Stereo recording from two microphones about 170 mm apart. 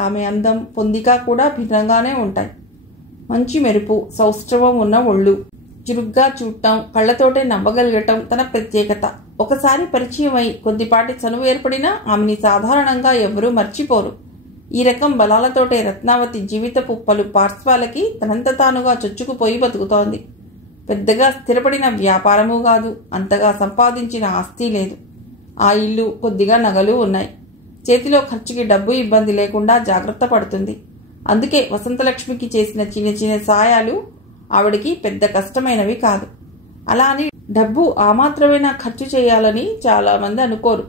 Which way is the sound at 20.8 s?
40° left (ahead or behind).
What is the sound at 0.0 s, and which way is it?
A woman's voice, 45° left (ahead or behind).